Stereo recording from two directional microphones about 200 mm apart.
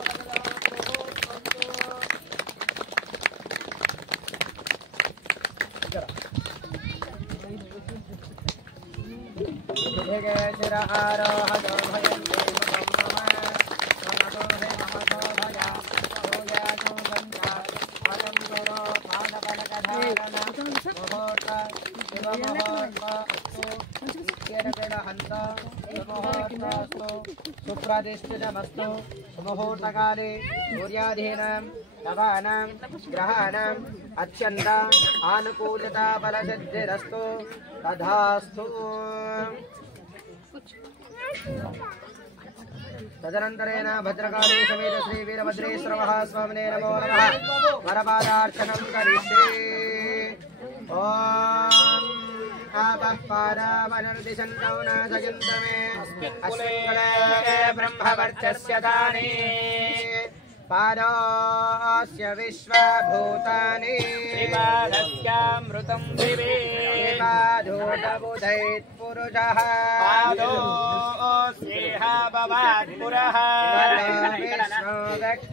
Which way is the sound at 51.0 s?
20° left (ahead or behind).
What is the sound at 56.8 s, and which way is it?
Mantra, 20° left (ahead or behind).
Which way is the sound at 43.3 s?
20° left (ahead or behind).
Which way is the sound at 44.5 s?
5° left (ahead or behind).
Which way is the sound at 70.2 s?
15° right (ahead or behind).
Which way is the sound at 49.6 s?
20° left (ahead or behind).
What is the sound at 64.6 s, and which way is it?
Speech, 15° right (ahead or behind).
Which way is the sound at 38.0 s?
10° left (ahead or behind).